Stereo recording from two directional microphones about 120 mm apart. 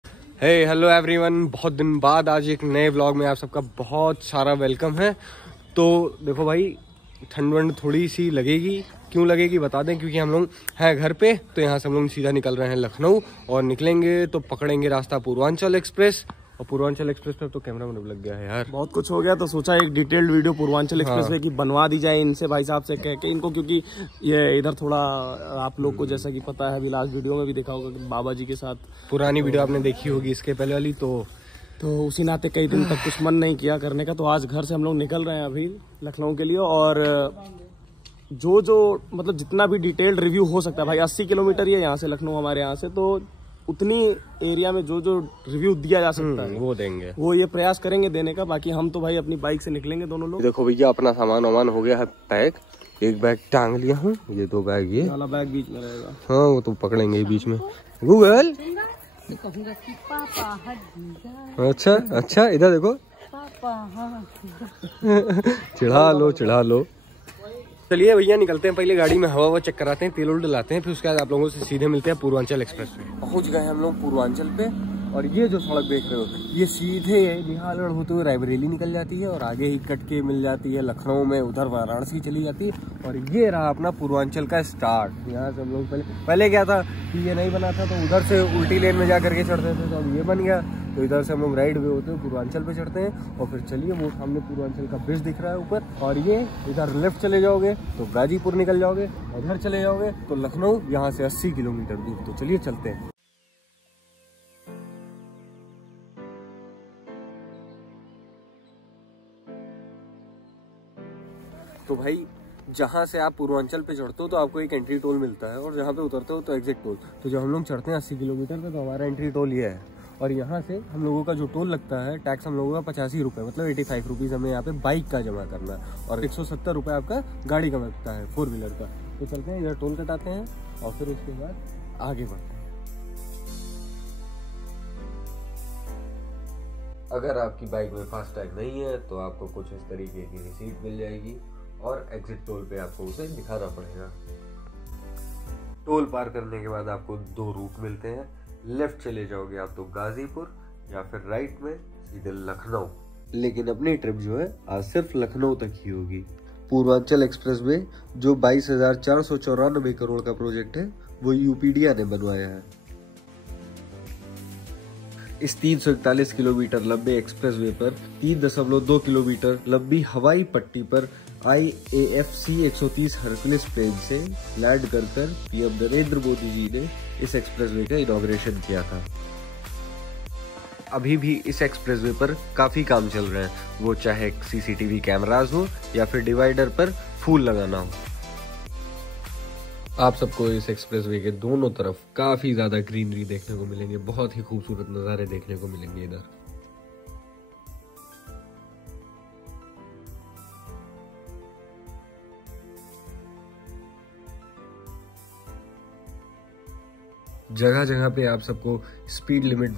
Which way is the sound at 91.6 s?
20° left (ahead or behind).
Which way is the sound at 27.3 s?
40° left (ahead or behind).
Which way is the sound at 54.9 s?
40° left (ahead or behind).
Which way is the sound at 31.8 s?
40° left (ahead or behind).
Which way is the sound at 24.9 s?
25° left (ahead or behind).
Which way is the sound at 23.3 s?
40° left (ahead or behind).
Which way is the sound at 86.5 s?
Centre (ahead or behind).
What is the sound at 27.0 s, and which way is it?
Speech, 20° left (ahead or behind).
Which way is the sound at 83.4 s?
5° left (ahead or behind).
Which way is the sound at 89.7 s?
Centre (ahead or behind).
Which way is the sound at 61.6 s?
25° left (ahead or behind).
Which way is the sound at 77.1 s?
25° left (ahead or behind).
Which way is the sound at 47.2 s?
30° left (ahead or behind).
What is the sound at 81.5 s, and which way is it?
Speech, 55° left (ahead or behind).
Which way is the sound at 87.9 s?
30° right (ahead or behind).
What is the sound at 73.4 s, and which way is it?
Speech, 55° left (ahead or behind).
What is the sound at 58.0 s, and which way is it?
Speech, 20° left (ahead or behind).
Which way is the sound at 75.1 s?
25° left (ahead or behind).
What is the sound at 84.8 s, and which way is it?
Speech, 25° left (ahead or behind).